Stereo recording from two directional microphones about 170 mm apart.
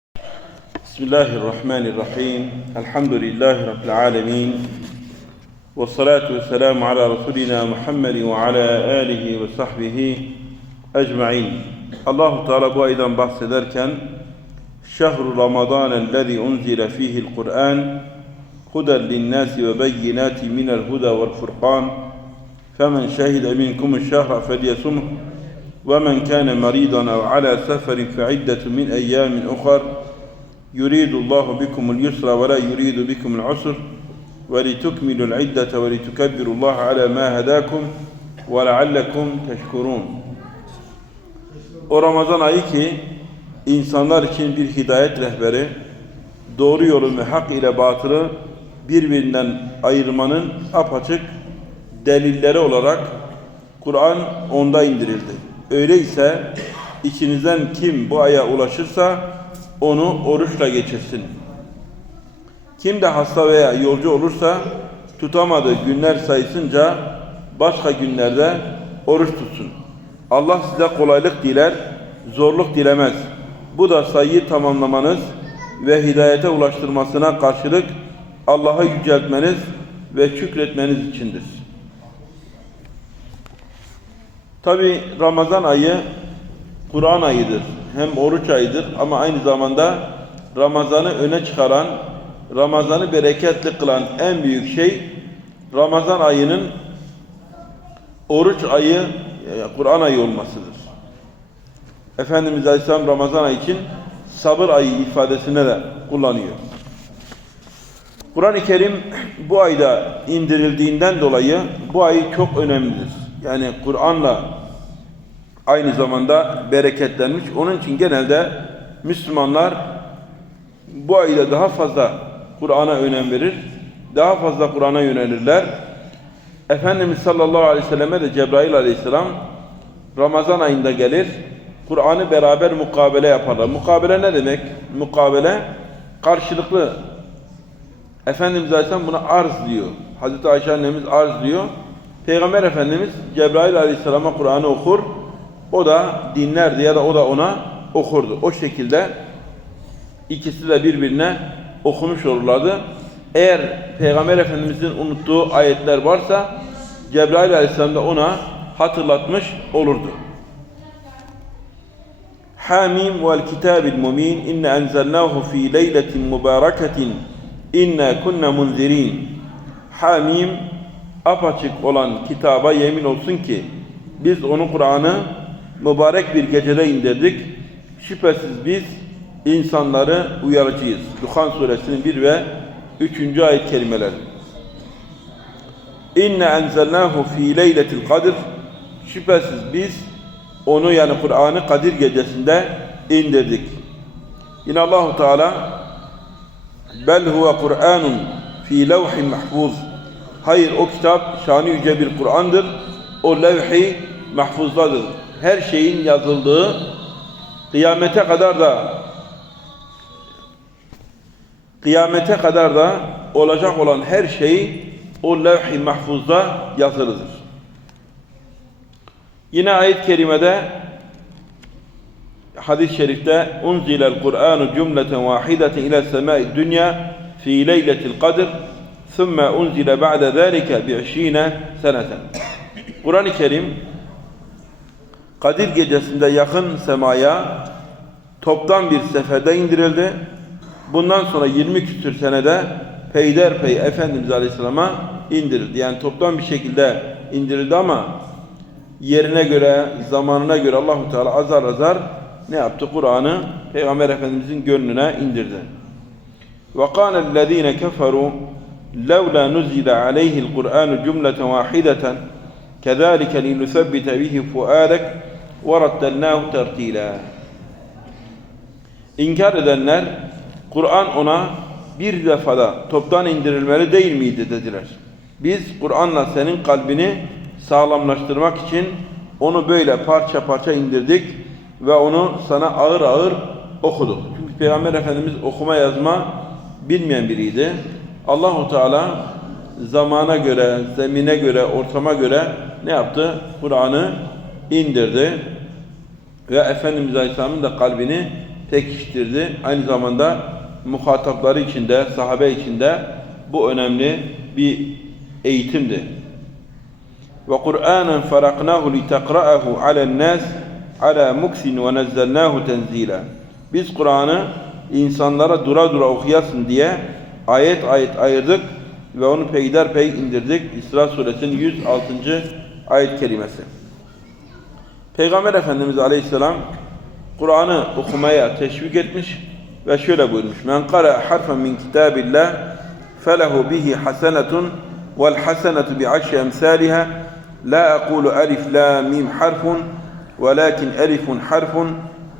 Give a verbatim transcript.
Bismillahirrahmanirrahim. Alhamdulillahi Rabbil alamin. Wassalatu wassalamu ala rasulina Muhammadin wa ala alihi ve sahbihi ecma'in. Allah-u Teala bu aydan bahsederken Şehru Ramazan ellezî unzile fîhil Kur'an huden linnâsi ve beyinâti minel huda vel furqan femen şehide minkumuş şehra felyesumh ve men kâne marîdan ev alâ seferin fe'iddetu min eyyâmin ukhar yuridullahu bikumul yusra ve la yuridu bikumul usr ve litukmilul iddete ve litukebbirullaha ala ma hedâkum ve leallekum teşkurûn. O Ramazan ayı ki insanlar için bir hidayet rehberi, doğru yolu ve hak ile batılı birbirinden ayırmanın apaçık delilleri olarak Kur'an onda indirildi. Öyleyse içinizden kim bu aya ulaşırsa onu oruçla geçirsin. Kim de hasta veya yolcu olursa tutamadığı günler sayısınca başka günlerde oruç tutsun. Allah size kolaylık diler, zorluk dilemez. Bu da sayıyı tamamlamanız ve hidayete ulaştırmasına karşılık Allah'a yüceltmeniz ve şükretmeniz içindir. Tabi Ramazan ayı Kur'an ayıdır. Hem oruç ayıdır ama aynı zamanda Ramazan'ı öne çıkaran, Ramazan'ı bereketli kılan en büyük şey Ramazan ayının oruç ayı, Kur'an ayı olmasıdır. Efendimiz Aleyhisselam Ramazan ayı için sabır ayı ifadesine de kullanıyor. Kur'an-ı Kerim bu ayda indirildiğinden dolayı bu ay çok önemlidir. Yani Kur'an'la aynı zamanda bereketlenmiş. Onun için genelde Müslümanlar bu ayda daha fazla Kur'an'a önem verir. Daha fazla Kur'an'a yönelirler. Efendimiz sallallahu aleyhi ve selleme de Cebrail aleyhisselam Ramazan ayında gelir. Kur'an'ı beraber mukabele yaparlar. Mukabele ne demek? Mukabele karşılıklı. Efendimiz aleyhisselam buna arz diyor. Hazreti Ayşe annemiz arz diyor. Peygamber Efendimiz Cebrail aleyhisselama Kur'an'ı okur. O da dinlerdi ya da o da ona okurdu. O şekilde ikisi de birbirine okumuş olurlardı. Eğer Peygamber Efendimiz'in unuttuğu ayetler varsa Cebrail aleyhisselam da ona hatırlatmış olurdu. Hamim vel kitabil mubin inne enzelnahu fi leyletin mübareketin inna kunna munzirin. Hamim apaçık olan kitaba yemin olsun ki biz onu Kur'an'ı mübarek bir gecede indirdik. Şüphesiz biz insanları uyarıcıyız. Duhan suresinin bir ve üçüncü ayet kelimeleri. İnne enzelnahu fi leyletil kadr. Şüphesiz biz onu, yani Kur'an'ı Kadir gecesinde indirdik. Yine Allahu Teala bel huve Kur'anun fi levhin mahfuz. Hayır, o kitap şanı yüce bir Kur'an'dır. O levh-i mahfuzdadır. Her şeyin yazıldığı, kıyamete kadar da kıyamete kadar da olacak olan her şey o levh-i mahfuzda yazılıdır. Yine ayet-i kerimede, hadis-i şerifte unzilel Kur'anu cümleten vahideten ila semâ'i dünya fi leyletil kadr thumme unzile ba'de zâlike bi'işîne seneten. Kur'an-ı Kerim Kadir gecesinde yakın semaya toptan bir seferde indirildi. Bundan sonra yirmi küsür senede peyderpey Efendimiz Aleyhisselam'a indirildi. Yani toptan bir şekilde indirildi ama yerine göre, zamanına göre Allah-u Teala azar azar ne yaptı? Kur'an'ı Peygamber Efendimizin gönlüne indirdi. وَقَالَ الَّذ۪ينَ كَفَرُوا لَوْلَا نُزِّلَ عَلَيْهِ الْقُرْآنُ جُمْلَةً وَاحِدَةً كَذَٰلِكَ لِنُثَبِّتَ بِهِ فُؤَادَكَ وَرَتَّلْنَاهُ تَرْتِيلًا. İnkar edenler, Kur'an ona bir defada toptan indirilmeli değil miydi dediler. Biz Kur'an'la senin kalbini sağlamlaştırmak için onu böyle parça parça indirdik ve onu sana ağır ağır okuduk. Çünkü Peygamber Efendimiz okuma yazma bilmeyen biriydi. Allah-u Teala zamana göre, zemine göre, ortama göre ne yaptı? Kur'an'ı indirdi ve Efendimiz Aleyhisselam'ın da kalbini pekiştirdi. Aynı zamanda muhatapları içinde, sahabe içinde bu önemli bir eğitimdi. Ve Kur'anen faraknahu litekra'ahu ale'n-nas ala muksin ve nezzelnahu tenzila. Biz Kur'an'ı insanlara dura dura okuyasın diye ayet ayet ayırdık ve onu peyderpey indirdik. İsra suresinin yüz altıncı ayet kelimesi. Peygamber Efendimiz Aleyhisselam Kur'an'ı okumaya teşvik etmiş ve şöyle buyurmuş: "Men qara harfen min kitabillah felehu bihi hasenetun vel hasenetu bi'aşri emsaliha la aqulu elif la mim harfun velakin elifun harfun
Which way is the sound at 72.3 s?
15° left (ahead or behind).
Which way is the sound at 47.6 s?
10° right (ahead or behind).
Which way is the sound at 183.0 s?
10° left (ahead or behind).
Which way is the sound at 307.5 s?
10° left (ahead or behind).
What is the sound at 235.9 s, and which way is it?
A man's voice, 10° right (ahead or behind).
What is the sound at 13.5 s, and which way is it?
A man's voice, 15° left (ahead or behind).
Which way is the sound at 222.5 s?
10° left (ahead or behind).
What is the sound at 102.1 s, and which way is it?
A man's voice, 15° left (ahead or behind).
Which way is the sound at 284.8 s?
10° left (ahead or behind).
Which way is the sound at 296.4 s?
10° left (ahead or behind).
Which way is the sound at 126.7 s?
10° left (ahead or behind).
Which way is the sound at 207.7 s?
10° left (ahead or behind).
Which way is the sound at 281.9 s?
10° right (ahead or behind).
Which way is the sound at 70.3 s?
10° right (ahead or behind).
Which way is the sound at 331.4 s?
20° right (ahead or behind).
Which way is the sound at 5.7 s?
15° left (ahead or behind).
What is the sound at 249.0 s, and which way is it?
A man's voice, 15° left (ahead or behind).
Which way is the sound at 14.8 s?
15° left (ahead or behind).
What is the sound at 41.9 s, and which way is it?
A man's voice, 10° right (ahead or behind).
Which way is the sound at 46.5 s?
15° left (ahead or behind).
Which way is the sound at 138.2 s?
10° left (ahead or behind).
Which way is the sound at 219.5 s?
15° left (ahead or behind).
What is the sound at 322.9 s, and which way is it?
A man's voice, 20° right (ahead or behind).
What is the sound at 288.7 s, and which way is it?
A man's voice, 25° right (ahead or behind).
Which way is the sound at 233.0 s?
10° left (ahead or behind).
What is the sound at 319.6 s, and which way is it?
A man's voice, 15° left (ahead or behind).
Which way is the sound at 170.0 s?
10° right (ahead or behind).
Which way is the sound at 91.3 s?
10° left (ahead or behind).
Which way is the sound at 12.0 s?
15° right (ahead or behind).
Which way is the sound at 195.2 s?
15° right (ahead or behind).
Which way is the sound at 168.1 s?
25° right (ahead or behind).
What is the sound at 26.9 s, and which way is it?
A man's voice, 20° right (ahead or behind).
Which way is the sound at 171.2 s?
10° left (ahead or behind).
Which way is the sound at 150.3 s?
10° left (ahead or behind).